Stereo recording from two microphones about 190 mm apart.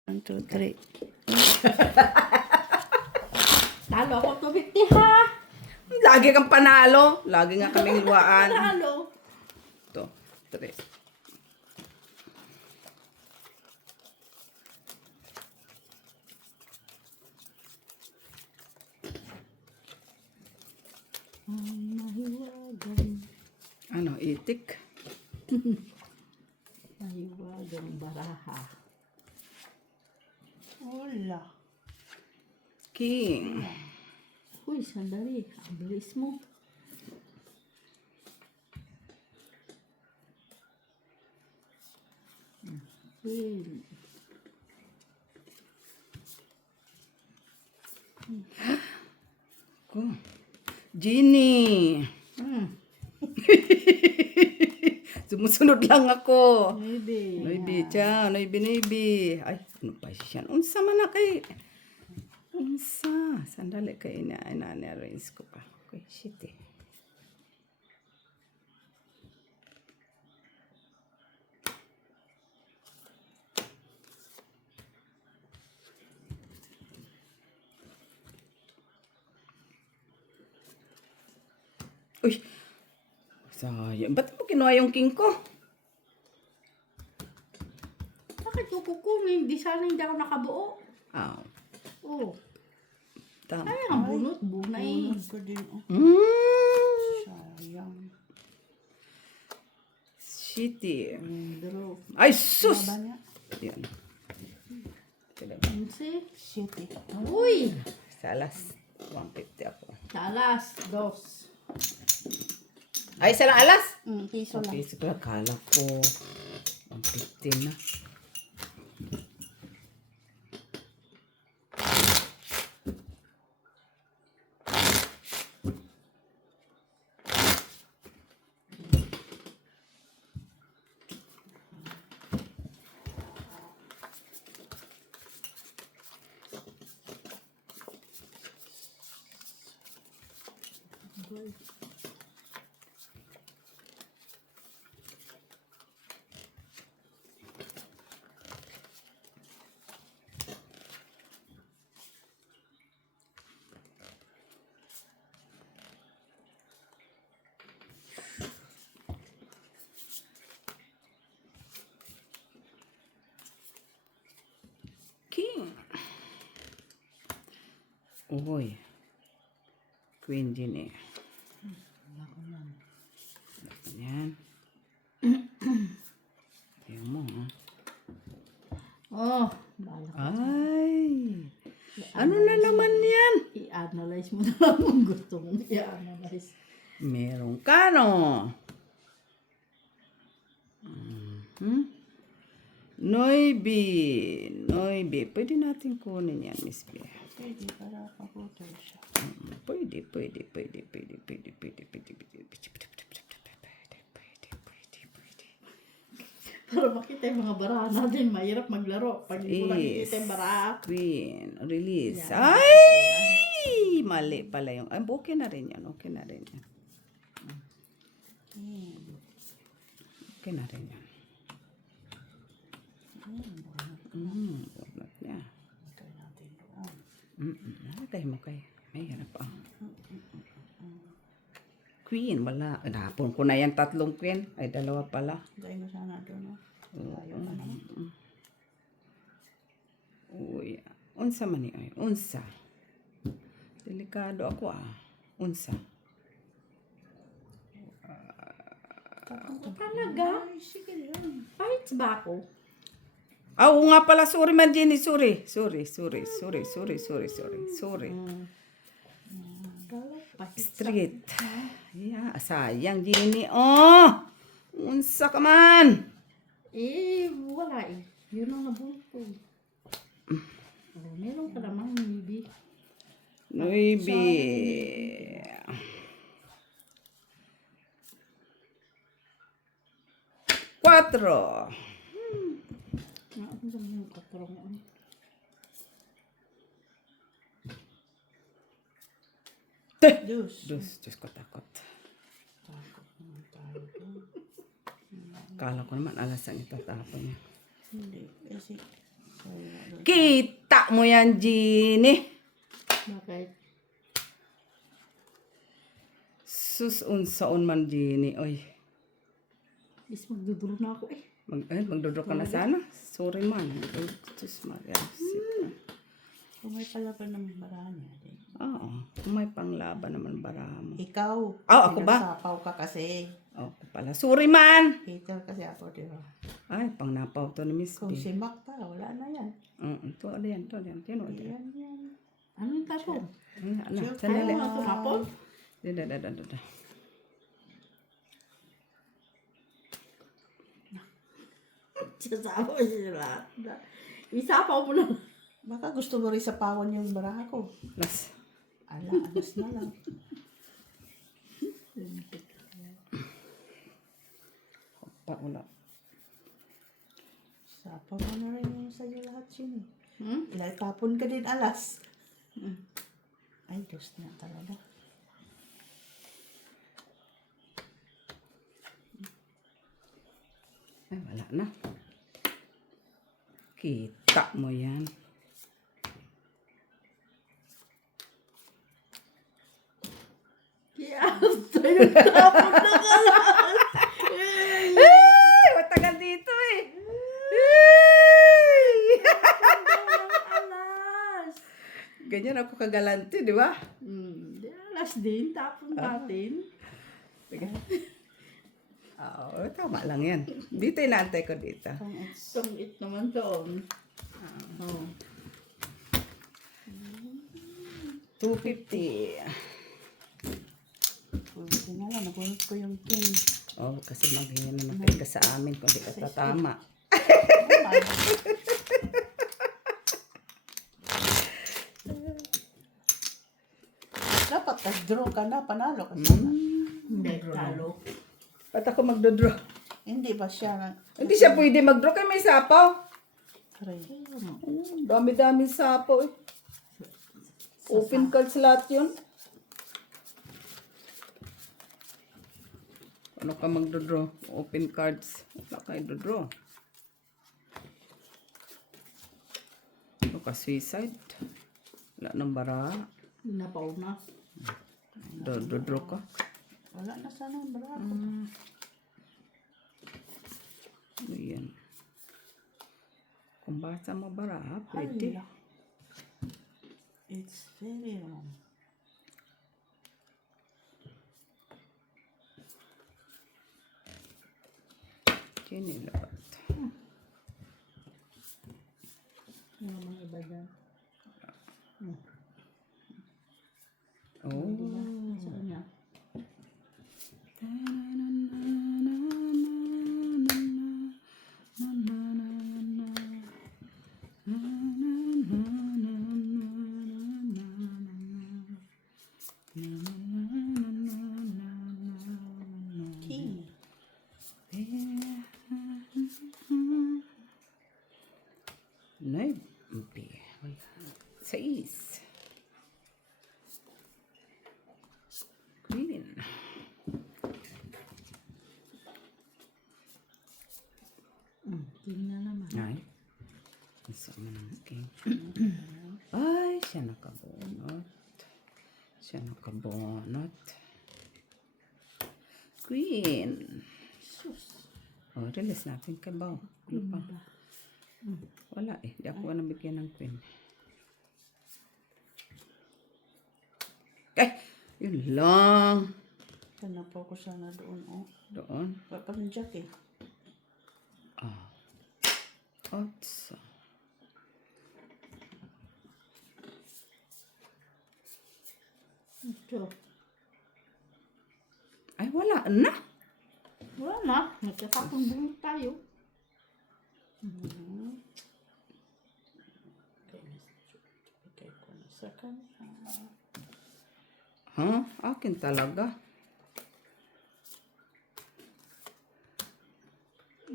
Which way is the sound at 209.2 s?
40° left (ahead or behind).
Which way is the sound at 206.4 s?
45° left (ahead or behind).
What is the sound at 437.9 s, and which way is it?
A woman's voice, 55° left (ahead or behind).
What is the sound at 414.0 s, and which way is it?
Speech, 60° left (ahead or behind).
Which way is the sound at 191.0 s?
45° left (ahead or behind).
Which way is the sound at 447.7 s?
Centre (ahead or behind).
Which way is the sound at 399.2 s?
65° left (ahead or behind).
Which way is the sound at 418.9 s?
50° left (ahead or behind).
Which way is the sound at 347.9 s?
45° left (ahead or behind).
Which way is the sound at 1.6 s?
55° left (ahead or behind).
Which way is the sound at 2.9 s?
50° left (ahead or behind).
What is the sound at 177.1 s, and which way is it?
Stir, 45° left (ahead or behind).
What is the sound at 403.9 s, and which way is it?
Speech, 30° left (ahead or behind).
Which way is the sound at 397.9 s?
50° left (ahead or behind).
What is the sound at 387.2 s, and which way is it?
Howl, 50° left (ahead or behind).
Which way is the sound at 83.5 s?
40° left (ahead or behind).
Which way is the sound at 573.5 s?
5° left (ahead or behind).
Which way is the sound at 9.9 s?
50° left (ahead or behind).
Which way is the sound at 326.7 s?
45° left (ahead or behind).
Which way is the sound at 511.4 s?
50° left (ahead or behind).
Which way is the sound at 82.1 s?
45° left (ahead or behind).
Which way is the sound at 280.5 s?
60° left (ahead or behind).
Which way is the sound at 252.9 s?
40° left (ahead or behind).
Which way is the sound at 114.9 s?
50° left (ahead or behind).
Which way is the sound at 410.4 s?
10° right (ahead or behind).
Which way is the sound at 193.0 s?
40° left (ahead or behind).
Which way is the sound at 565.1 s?
45° left (ahead or behind).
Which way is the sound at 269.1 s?
30° left (ahead or behind).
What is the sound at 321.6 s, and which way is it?
Speech, 40° left (ahead or behind).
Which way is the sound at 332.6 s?
40° left (ahead or behind).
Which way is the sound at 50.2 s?
20° left (ahead or behind).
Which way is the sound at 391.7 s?
50° left (ahead or behind).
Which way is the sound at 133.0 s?
15° left (ahead or behind).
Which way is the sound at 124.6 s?
Centre (ahead or behind).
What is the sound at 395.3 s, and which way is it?
A woman's voice, 45° left (ahead or behind).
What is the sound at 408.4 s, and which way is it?
Speech, 55° left (ahead or behind).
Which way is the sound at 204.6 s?
40° left (ahead or behind).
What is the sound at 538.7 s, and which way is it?
Speech, 45° left (ahead or behind).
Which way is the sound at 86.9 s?
20° left (ahead or behind).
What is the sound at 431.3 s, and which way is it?
A woman's voice, 60° left (ahead or behind).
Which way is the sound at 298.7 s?
35° right (ahead or behind).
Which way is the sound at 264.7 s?
55° left (ahead or behind).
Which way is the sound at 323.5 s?
40° left (ahead or behind).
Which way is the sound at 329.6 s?
45° left (ahead or behind).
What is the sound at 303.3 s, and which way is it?
Speech, 40° left (ahead or behind).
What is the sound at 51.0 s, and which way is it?
Speech, 45° left (ahead or behind).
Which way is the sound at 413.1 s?
Centre (ahead or behind).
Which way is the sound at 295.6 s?
40° left (ahead or behind).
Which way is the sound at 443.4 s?
60° left (ahead or behind).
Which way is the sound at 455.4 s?
45° left (ahead or behind).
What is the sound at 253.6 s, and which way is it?
Speech, 45° left (ahead or behind).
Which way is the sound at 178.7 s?
45° left (ahead or behind).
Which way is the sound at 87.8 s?
20° left (ahead or behind).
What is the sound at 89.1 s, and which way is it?
Speech, 45° left (ahead or behind).